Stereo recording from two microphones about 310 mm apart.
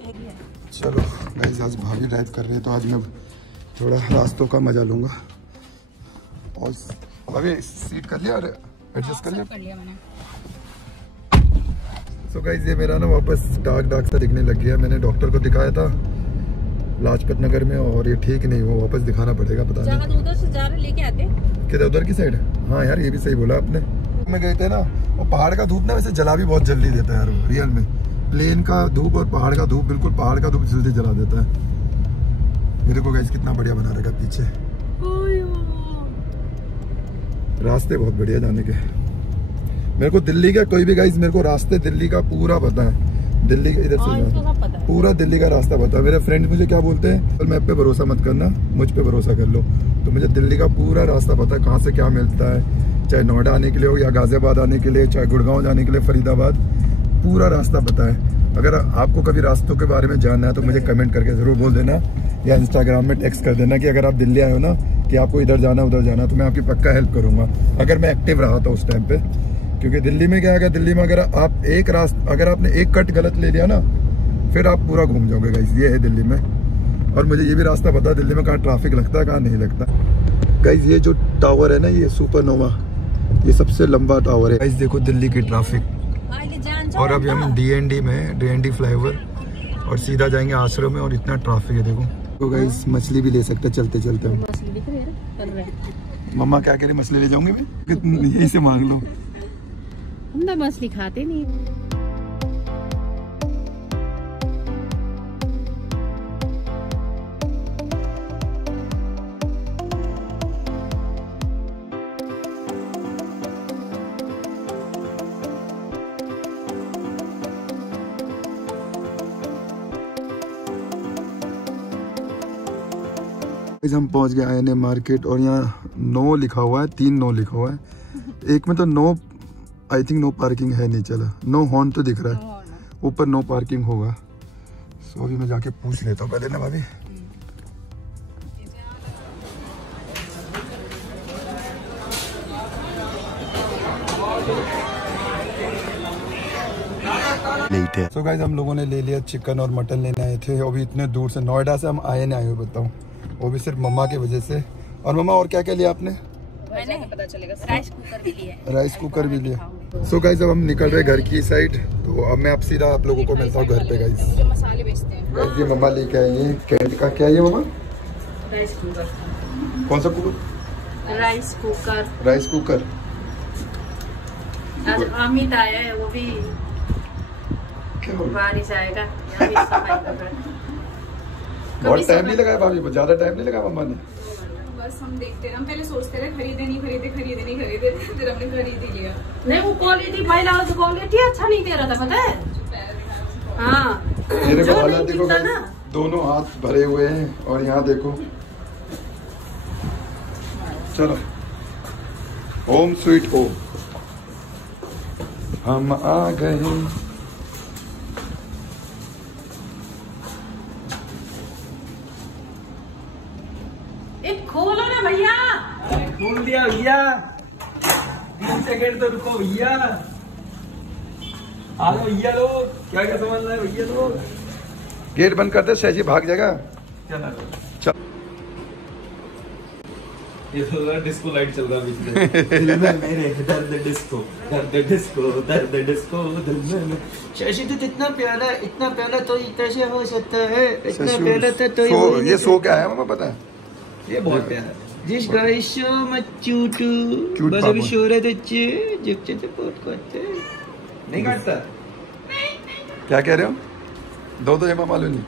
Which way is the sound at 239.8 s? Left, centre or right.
Centre.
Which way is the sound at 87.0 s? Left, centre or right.
Centre.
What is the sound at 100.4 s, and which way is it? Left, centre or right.
Speech, centre.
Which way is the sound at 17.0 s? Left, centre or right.
Centre.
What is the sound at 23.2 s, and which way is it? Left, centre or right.
Speech, centre.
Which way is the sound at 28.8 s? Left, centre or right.
Centre.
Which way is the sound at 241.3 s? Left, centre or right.
Left.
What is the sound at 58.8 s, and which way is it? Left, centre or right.
Speech, centre.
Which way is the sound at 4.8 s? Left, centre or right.
Centre.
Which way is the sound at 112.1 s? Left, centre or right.
Centre.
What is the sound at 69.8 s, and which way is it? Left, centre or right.
Speech, centre.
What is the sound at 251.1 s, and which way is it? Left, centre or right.
A man's voice, left.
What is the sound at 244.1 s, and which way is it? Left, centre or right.
A man's voice, left.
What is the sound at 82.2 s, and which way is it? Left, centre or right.
Speech, left.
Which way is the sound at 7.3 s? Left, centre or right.
Centre.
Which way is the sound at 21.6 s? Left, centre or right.
Centre.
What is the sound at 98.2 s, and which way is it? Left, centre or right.
Speech, left.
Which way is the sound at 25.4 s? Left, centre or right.
Centre.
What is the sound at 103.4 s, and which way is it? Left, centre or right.
Music, centre.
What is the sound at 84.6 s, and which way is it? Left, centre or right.
Speech, centre.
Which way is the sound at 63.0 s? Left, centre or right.
Centre.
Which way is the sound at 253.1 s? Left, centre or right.
Centre.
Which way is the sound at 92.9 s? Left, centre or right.
Centre.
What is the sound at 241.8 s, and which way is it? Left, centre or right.
Speech, centre.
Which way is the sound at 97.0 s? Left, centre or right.
Left.